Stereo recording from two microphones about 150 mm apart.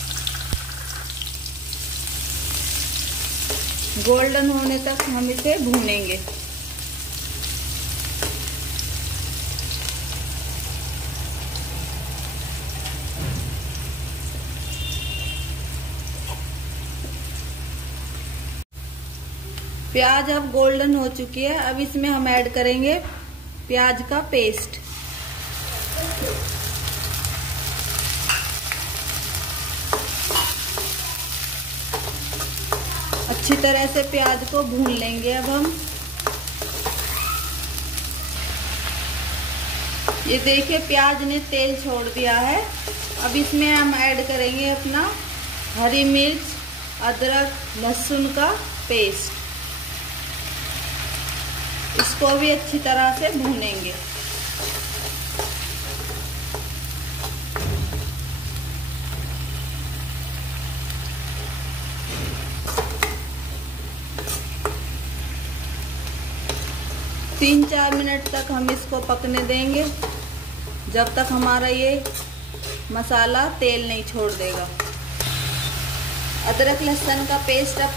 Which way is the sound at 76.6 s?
70° right (ahead or behind).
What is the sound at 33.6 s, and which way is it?
A woman's voice, 60° right (ahead or behind).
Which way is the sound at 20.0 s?
65° right (ahead or behind).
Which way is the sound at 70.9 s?
65° right (ahead or behind).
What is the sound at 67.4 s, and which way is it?
A woman's voice, 65° right (ahead or behind).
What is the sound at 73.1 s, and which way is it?
A woman's voice, 65° right (ahead or behind).